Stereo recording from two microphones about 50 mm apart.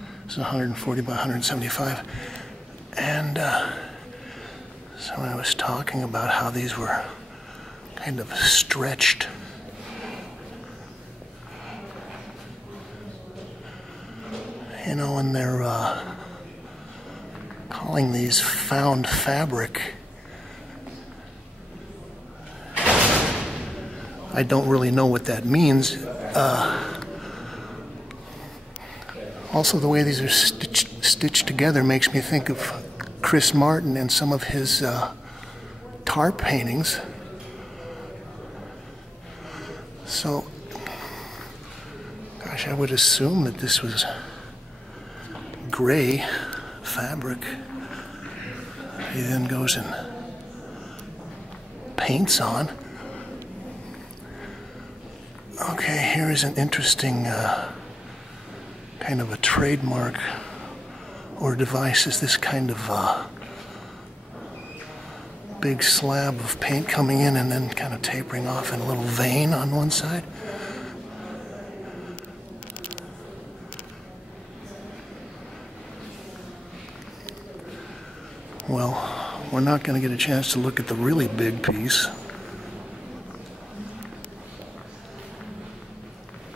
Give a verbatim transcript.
It's one hundred forty by one hundred seventy-five. And uh, someone was talking about how these were kind of stretched. You know, when they're uh, calling these found fabric, I don't really know what that means. Uh, also, the way these are stitched, stitched together makes me think of Chris Martin and some of his uh, tar paintings. So, gosh, I would assume that this was gray fabric. He then goes and paints on. Okay, here is an interesting uh, kind of a trademark or device. Is this kind of uh, big slab of paint coming in and then kind of tapering off in a little vein on one side. Well, we're not going to get a chance to look at the really big piece.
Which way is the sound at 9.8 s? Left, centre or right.
Centre.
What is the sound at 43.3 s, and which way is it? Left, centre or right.
Speech, centre.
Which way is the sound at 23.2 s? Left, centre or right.
Centre.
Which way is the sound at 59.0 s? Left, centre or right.
Centre.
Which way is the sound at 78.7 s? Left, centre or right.
Centre.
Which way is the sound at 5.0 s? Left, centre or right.
Centre.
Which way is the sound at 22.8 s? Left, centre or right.
Right.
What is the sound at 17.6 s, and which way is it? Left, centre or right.
Speech, centre.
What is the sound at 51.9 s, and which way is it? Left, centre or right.
Speech, centre.